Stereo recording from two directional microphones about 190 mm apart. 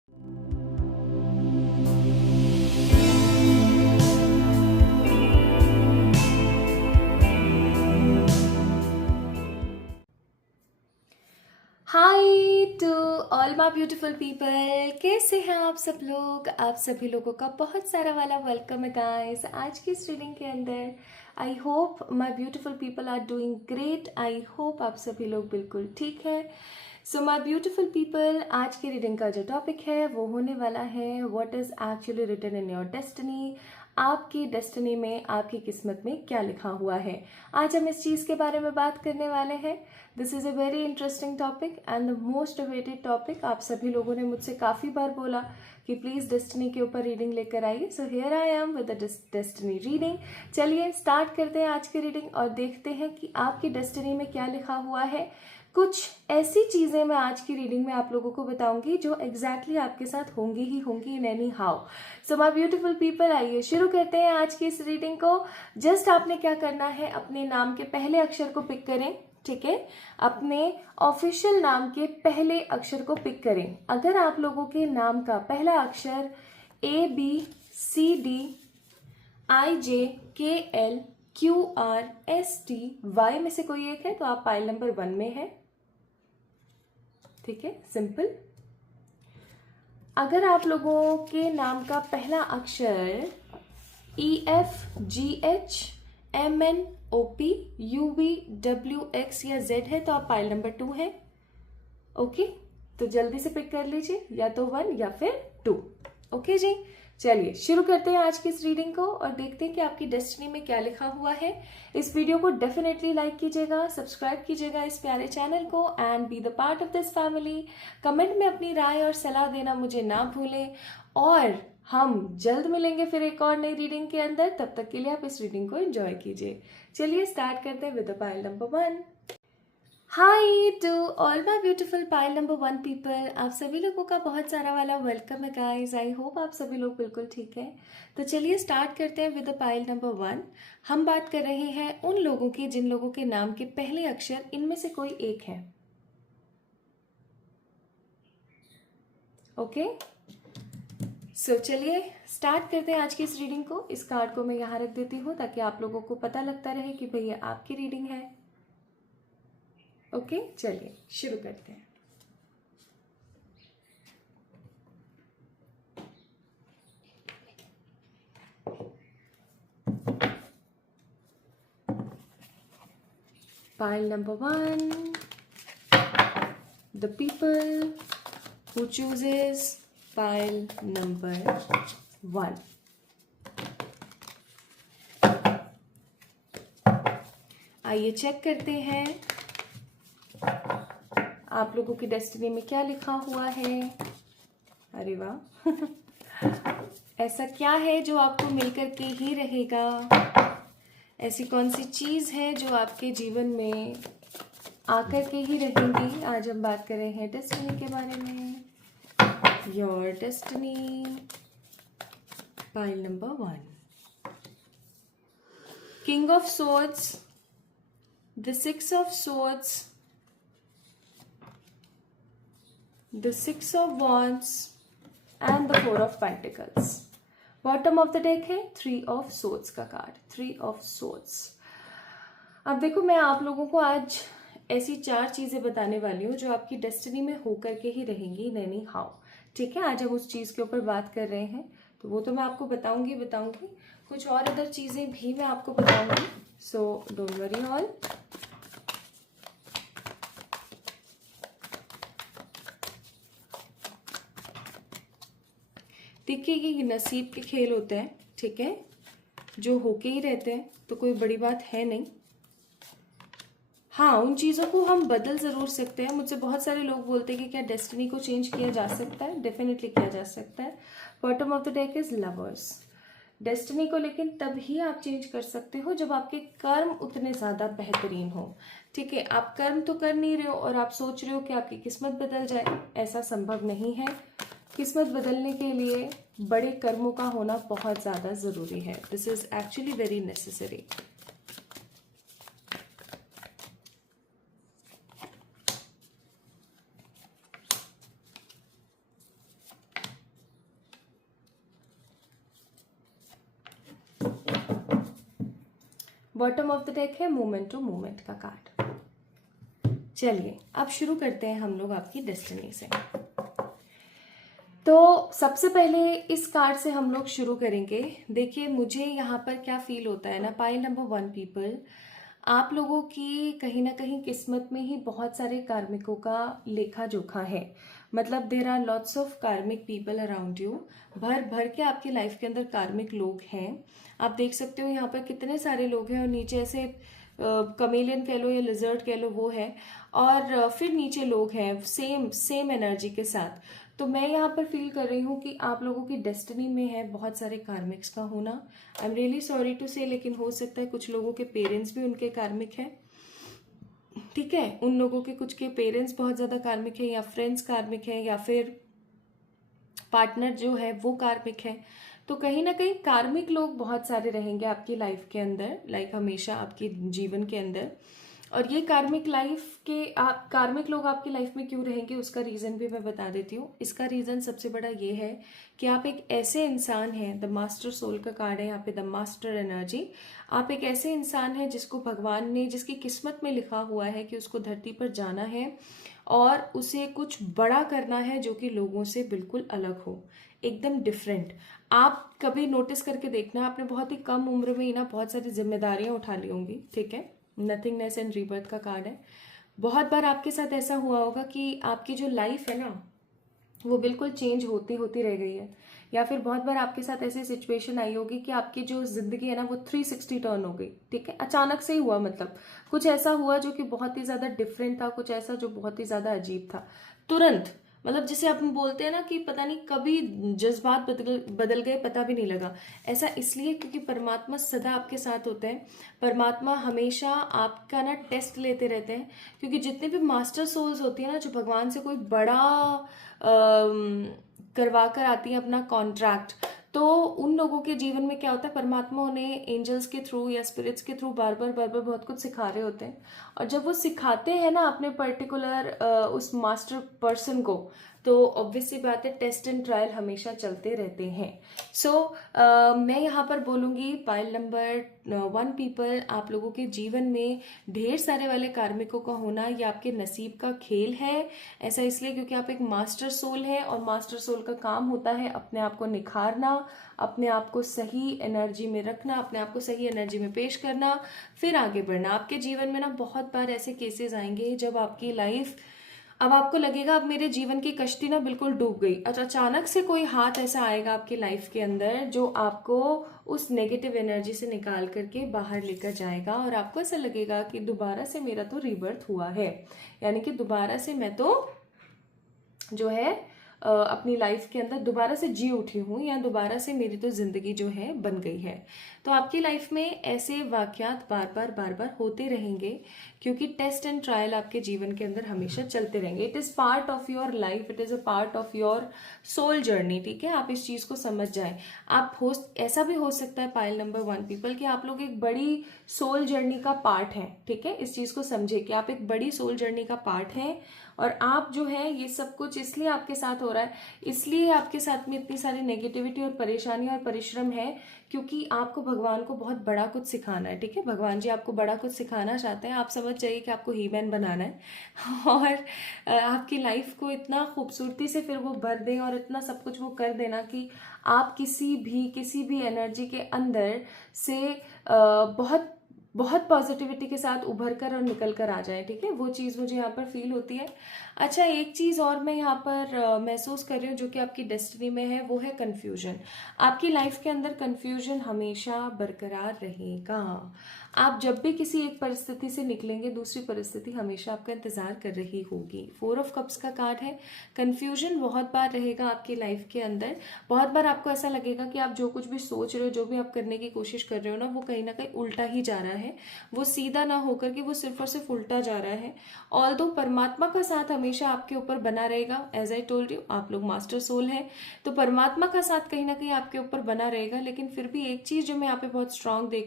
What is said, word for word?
Hi to all my beautiful people, कैसे हैं आप सब लोग। आप सभी लोगों का बहुत सारा वाला वेलकम है गाइस आज की इस रीडिंग के अंदर। I hope my beautiful people are doing great. I hope आप सभी लोग बिल्कुल ठीक है। सो माय ब्यूटीफुल पीपल, आज की रीडिंग का जो टॉपिक है वो होने वाला है what is actually written in your destiny. आपकी डेस्टिनी में, आपकी किस्मत में क्या लिखा हुआ है, आज हम इस चीज़ के बारे में बात करने वाले हैं। This is a very interesting topic and the most awaited topic. आप सभी लोगों ने मुझसे काफ़ी बार बोला कि प्लीज़ डेस्टिनी के ऊपर रीडिंग लेकर आइए। So here I am with the destiny reading. चलिए स्टार्ट करते हैं आज की रीडिंग और देखते हैं कि आपकी डेस्टिनी में क्या लिखा हुआ है। कुछ ऐसी चीज़ें मैं आज की रीडिंग में आप लोगों को बताऊंगी जो एग्जैक्टली exactly आपके साथ होंगी ही होंगी in any how. So my beautiful people, आइए शुरू करते हैं आज की इस रीडिंग को। जस्ट आपने क्या करना है, अपने नाम के पहले अक्षर को पिक करें, ठीक है। अपने ऑफिशियल नाम के पहले अक्षर को पिक करें। अगर आप लोगों के नाम का पहला अक्षर A B C D I जे के L Q R S T Y में से कोई एक है तो आप पाइल नंबर वन में है, ठीक है, सिंपल। अगर आप लोगों के नाम का पहला अक्षर E F G H M N O P U V W x या जेड है तो आप पाइल नंबर टू है, ओके। तो जल्दी से पिक कर लीजिए, या तो वन या फिर टू, ओके जी। चलिए शुरू करते हैं आज की इस रीडिंग को और देखते हैं कि आपकी डेस्टिनी में क्या लिखा हुआ है। इस वीडियो को डेफिनेटली लाइक कीजिएगा, सब्सक्राइब कीजिएगा इस प्यारे चैनल को and be the part of this family. Comment में अपनी राय और सलाह देना मुझे ना भूलें और हम जल्द मिलेंगे फिर एक और नई रीडिंग के अंदर। तब तक के लिए आप इस रीडिंग को एंजॉय कीजिए। चलिए स्टार्ट करते हैं with the pile number one. Hi to all my beautiful pile number one people, आप सभी लोगों का बहुत सारा वाला वेलकम है गाइस। आई होप आप सभी लोग बिल्कुल ठीक है। तो चलिए स्टार्ट करते हैं with the pile number one. हम बात कर रहे हैं उन लोगों की जिन लोगों के नाम के पहले अक्षर इनमें से कोई एक है, ओके। सो चलिए स्टार्ट करते हैं आज की इस रीडिंग को। इस कार्ड को मैं यहाँ रख देती हूँ ताकि आप लोगों को पता लगता रहे कि भैया आपकी रीडिंग है, ओके okay, चलिए शुरू करते हैं। Pile number one, the people who chooses pile number one. आइए चेक करते हैं आप लोगों की डेस्टिनी में क्या लिखा हुआ है। अरे वाह ऐसा क्या है जो आपको मिलकर के ही रहेगा? ऐसी कौन सी चीज़ है जो आपके जीवन में आकर के ही रहेंगी? आज हम बात कर रहे हैं डेस्टिनी के बारे में। Your destiny, pile number one, king of swords, the six of swords, the six of wands and the four of pentacles. Bottom of the deck है थ्री ऑफ सोर्ड्स का कार्ड, थ्री ऑफ सोर्ड्स। अब देखो मैं आप लोगों को आज ऐसी चार चीजें बताने वाली हूँ जो आपकी डेस्टिनी में होकर के ही रहेंगी, नहीं हाउ, ठीक है। आज हम उस चीज के ऊपर बात कर रहे हैं तो वो तो मैं आपको बताऊंगी बताऊंगी कुछ और अदर चीजें भी मैं आपको बताऊंगी, सो डोंट वरी ऑल। देखिए ये नसीब के खेल होते हैं, ठीक है, जो होके ही रहते हैं, तो कोई बड़ी बात है नहीं। हाँ, उन चीज़ों को हम बदल ज़रूर सकते हैं। मुझसे बहुत सारे लोग बोलते हैं कि क्या डेस्टिनी को चेंज किया जा सकता है? डेफिनेटली किया जा सकता है। Bottom of the deck is lovers. Destiny को लेकिन तभी आप चेंज कर सकते हो जब आपके कर्म उतने ज़्यादा बेहतरीन हो, ठीक है। आप कर्म तो कर नहीं रहे हो और आप सोच रहे हो कि आपकी किस्मत बदल जाए, ऐसा संभव नहीं है। किस्मत बदलने के लिए बड़े कर्मों का होना बहुत ज़्यादा ज़रूरी है। This is actually very necessary. Bottom of the deck है मोमेंट टू मोमेंट का कार्ड। चलिए अब शुरू करते हैं हम लोग आपकी डेस्टिनी से। तो सबसे पहले इस कार्ड से हम लोग शुरू करेंगे। देखिए मुझे यहाँ पर क्या फील होता है ना, पाइल नंबर वन पीपल, आप लोगों की कहीं ना कहीं किस्मत में ही बहुत सारे कार्मिकों का लेखा जोखा है। मतलब देर आर लॉट्स ऑफ कार्मिक पीपल अराउंड यू, भर भर के आपकी लाइफ के अंदर कार्मिक लोग हैं। आप देख सकते हो यहाँ पर कितने सारे लोग हैं और नीचे ऐसे कमेलियन कह लो या लिजर्ड कह लो वो है, और फिर नीचे लोग हैं सेम सेम एनर्जी के साथ। तो मैं यहाँ पर फील कर रही हूँ कि आप लोगों की डेस्टिनी में है बहुत सारे कार्मिक्स का होना। I am really sorry to से, लेकिन हो सकता है कुछ लोगों के पेरेंट्स भी उनके कार्मिक हैं, ठीक है, उन लोगों के कुछ के पेरेंट्स बहुत ज़्यादा कार्मिक है, या फ्रेंड्स कार्मिक है, या फिर पार्टनर जो है वो कार्मिक है। तो कहीं ना कहीं कार्मिक लोग बहुत सारे रहेंगे आपकी लाइफ के अंदर, लाइक हमेशा आपके जीवन के अंदर। और ये कार्मिक लाइफ के आप कार्मिक लोग आपकी लाइफ में क्यों रहेंगे उसका रीज़न भी मैं बता देती हूँ। इसका रीज़न सबसे बड़ा ये है कि आप एक ऐसे इंसान हैं, द मास्टर सोल का कार्ड है यहाँ पे, द मास्टर एनर्जी। आप एक ऐसे इंसान हैं जिसको भगवान ने, जिसकी किस्मत में लिखा हुआ है कि उसको धरती पर जाना है और उसे कुछ बड़ा करना है जो कि लोगों से बिल्कुल अलग हो, एकदम डिफरेंट। आप कभी नोटिस करके देखना, आपने बहुत ही कम उम्र में ही ना बहुत सारी जिम्मेदारियां उठा ली होंगी, ठीक है, नथिंगनेस एंड रीबर्थ का कार्ड है। बहुत बार आपके साथ ऐसा हुआ होगा कि आपकी जो लाइफ है ना वो बिल्कुल चेंज होती होती रह गई है, या फिर बहुत बार आपके साथ ऐसी सिचुएशन आई होगी कि आपकी जो जिंदगी है ना वो थ्री सिक्सटी टर्न हो गई, ठीक है, अचानक से ही हुआ। मतलब कुछ ऐसा हुआ जो कि बहुत ही ज्यादा डिफरेंट था, कुछ ऐसा जो बहुत ही ज्यादा अजीब था, तुरंत। मतलब जिसे आप बोलते हैं ना कि पता नहीं कभी जज्बात बदल बदल गए, पता भी नहीं लगा। ऐसा इसलिए क्योंकि परमात्मा सदा आपके साथ होते हैं। परमात्मा हमेशा आपका ना टेस्ट लेते रहते हैं, क्योंकि जितने भी मास्टर सोल्स होती है ना जो भगवान से कोई बड़ा करवा कर आती है अपना कॉन्ट्रैक्ट, तो उन लोगों के जीवन में क्या होता है, परमात्मा उन्हें एंजल्स के थ्रू या स्पिरिट्स के थ्रू बार बार बार बार बहुत कुछ सिखा रहे होते हैं। और जब वो सिखाते हैं ना अपने पर्टिकुलर उस मास्टर पर्सन को, तो ऑब्वियसली बात है टेस्ट एंड ट्रायल हमेशा चलते रहते हैं। सो so, मैं यहाँ पर बोलूँगी पाइल नंबर वन पीपल, आप लोगों के जीवन में ढेर सारे वाले कार्मिकों का होना ये आपके नसीब का खेल है। ऐसा इसलिए क्योंकि आप एक मास्टर सोल है, और मास्टर सोल का काम होता है अपने आप को निखारना, अपने आप को सही एनर्जी में रखना, अपने आप को सही एनर्जी में पेश करना, फिर आगे बढ़ना। आपके जीवन में ना बहुत बार ऐसे केसेस आएंगे जब आपकी लाइफ, अब आपको लगेगा अब मेरे जीवन की कश्ती ना बिल्कुल डूब गई। अच्छा, अचानक से कोई हाथ ऐसा आएगा आपकी लाइफ के अंदर जो आपको उस नेगेटिव एनर्जी से निकाल करके बाहर लेकर जाएगा, और आपको ऐसा लगेगा कि दोबारा से मेरा तो रीबर्थ हुआ है, यानी कि दोबारा से मैं तो जो है अपनी लाइफ के अंदर दोबारा से जी उठी हूँ, या दोबारा से मेरी तो जिंदगी जो है बन गई है। तो आपकी लाइफ में ऐसे वाकयात बार बार बार बार होते रहेंगे, क्योंकि टेस्ट एंड ट्रायल आपके जीवन के अंदर हमेशा चलते रहेंगे। It is part of your life, it is a part of your soul journey, ठीक है। आप इस चीज को समझ जाएं। आप हो ऐसा भी हो सकता है पाइल नंबर वन पीपल कि आप लोग एक बड़ी सोल जर्नी का पार्ट हैं, ठीक है। इस चीज को समझे कि आप एक बड़ी सोल जर्नी का पार्ट हैं, और आप जो है ये सब कुछ इसलिए आपके साथ हो रहा है, इसलिए आपके साथ में इतनी सारी नेगेटिविटी और परेशानी और परिश्रम है, क्योंकि आपको भगवान को बहुत बड़ा कुछ सिखाना है, ठीक है। भगवान जी आपको बड़ा कुछ सिखाना चाहते हैं। आप समझ जाइए कि आपको ही मैन बनाना है, और आपकी लाइफ को इतना खूबसूरती से फिर वो भर दें और इतना सब कुछ वो कर देना कि आप किसी भी किसी भी एनर्जी के अंदर से बहुत बहुत पॉजिटिविटी के साथ उभर कर और निकल कर आ जाए, ठीक है। वो चीज़ मुझे यहाँ पर फील होती है। अच्छा, एक चीज़ और मैं यहाँ पर महसूस कर रही हूँ जो कि आपकी डेस्टिनी में है, वो है कन्फ्यूजन। आपकी लाइफ के अंदर कन्फ्यूजन हमेशा बरकरार रहेगा। आप जब भी किसी एक परिस्थिति से निकलेंगे, दूसरी परिस्थिति हमेशा आपका इंतजार कर रही होगी। फोर ऑफ कप्स का कार्ड है। कन्फ्यूजन बहुत बार रहेगा आपकी लाइफ के अंदर। बहुत बार आपको ऐसा लगेगा कि आप जो कुछ भी सोच रहे हो, जो भी आप करने की कोशिश कर रहे हो ना, वो कहीं ना कहीं उल्टा ही जा रहा है, वो सीधा ना होकर के वो सिर्फ और सिर्फ उल्टा जा रहा है। ऑल्दो परमात्मा का साथ हमेशा आपके ऊपर बना रहेगा। एज आई टोल्ड यू, आप लोग मास्टर सोल हैं, तो परमात्मा का साथ कहीं ना कहीं आपके ऊपर बना रहेगा। लेकिन फिर भी एक चीज जो मैं यहाँ पे बहुत स्ट्रांग देख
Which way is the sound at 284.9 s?
15° left (ahead or behind).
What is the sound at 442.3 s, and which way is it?
A woman's voice, 15° left (ahead or behind).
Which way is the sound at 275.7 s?
20° left (ahead or behind).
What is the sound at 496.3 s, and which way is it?
A woman's voice, 35° left (ahead or behind).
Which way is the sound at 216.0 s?
45° left (ahead or behind).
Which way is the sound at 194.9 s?
15° left (ahead or behind).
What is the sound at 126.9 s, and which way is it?
A woman's voice, 15° left (ahead or behind).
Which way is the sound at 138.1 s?
40° left (ahead or behind).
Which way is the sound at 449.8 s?
15° left (ahead or behind).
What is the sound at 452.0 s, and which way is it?
A woman's voice, 50° left (ahead or behind).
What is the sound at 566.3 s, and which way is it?
A woman's voice, 35° left (ahead or behind).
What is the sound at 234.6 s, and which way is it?
A woman's voice, 35° left (ahead or behind).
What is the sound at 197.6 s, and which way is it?
Speech, 35° left (ahead or behind).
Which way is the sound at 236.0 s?
35° left (ahead or behind).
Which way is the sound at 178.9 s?
45° left (ahead or behind).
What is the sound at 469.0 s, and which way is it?
A woman's voice, 35° left (ahead or behind).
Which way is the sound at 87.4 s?
15° left (ahead or behind).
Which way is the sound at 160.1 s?
10° left (ahead or behind).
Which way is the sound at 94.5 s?
20° left (ahead or behind).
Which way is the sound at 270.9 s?
15° left (ahead or behind).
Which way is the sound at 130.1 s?
15° left (ahead or behind).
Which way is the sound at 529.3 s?
40° left (ahead or behind).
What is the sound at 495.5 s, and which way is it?
A woman's voice, 15° left (ahead or behind).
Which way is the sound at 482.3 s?
10° left (ahead or behind).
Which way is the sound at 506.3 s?
15° left (ahead or behind).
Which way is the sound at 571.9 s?
20° left (ahead or behind).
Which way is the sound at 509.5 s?
45° left (ahead or behind).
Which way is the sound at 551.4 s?
40° left (ahead or behind).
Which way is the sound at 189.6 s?
15° left (ahead or behind).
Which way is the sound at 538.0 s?
15° left (ahead or behind).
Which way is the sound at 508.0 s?
25° left (ahead or behind).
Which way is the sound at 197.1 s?
20° left (ahead or behind).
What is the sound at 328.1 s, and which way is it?
A woman's voice, 15° left (ahead or behind).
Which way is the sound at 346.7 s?
35° left (ahead or behind).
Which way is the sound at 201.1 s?
40° left (ahead or behind).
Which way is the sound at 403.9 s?
35° left (ahead or behind).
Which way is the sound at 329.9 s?
45° left (ahead or behind).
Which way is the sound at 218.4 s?
40° left (ahead or behind).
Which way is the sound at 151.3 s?
45° left (ahead or behind).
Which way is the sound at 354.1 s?
40° left (ahead or behind).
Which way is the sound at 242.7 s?
45° left (ahead or behind).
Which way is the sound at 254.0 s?
25° left (ahead or behind).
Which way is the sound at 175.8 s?
10° left (ahead or behind).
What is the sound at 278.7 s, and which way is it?
A woman's voice, 40° left (ahead or behind).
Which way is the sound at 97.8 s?
25° left (ahead or behind).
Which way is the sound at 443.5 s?
25° left (ahead or behind).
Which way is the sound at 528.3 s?
20° left (ahead or behind).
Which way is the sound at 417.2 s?
40° left (ahead or behind).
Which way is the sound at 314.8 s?
15° left (ahead or behind).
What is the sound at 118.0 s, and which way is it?
A woman's voice, 30° left (ahead or behind).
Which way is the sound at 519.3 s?
40° left (ahead or behind).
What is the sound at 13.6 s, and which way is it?
A woman's voice, 40° left (ahead or behind).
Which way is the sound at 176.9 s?
15° left (ahead or behind).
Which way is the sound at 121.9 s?
15° left (ahead or behind).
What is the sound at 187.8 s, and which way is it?
A woman's voice, 45° left (ahead or behind).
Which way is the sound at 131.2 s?
40° left (ahead or behind).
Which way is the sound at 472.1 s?
40° left (ahead or behind).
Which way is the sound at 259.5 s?
45° left (ahead or behind).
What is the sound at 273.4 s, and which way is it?
A woman's voice, 5° left (ahead or behind).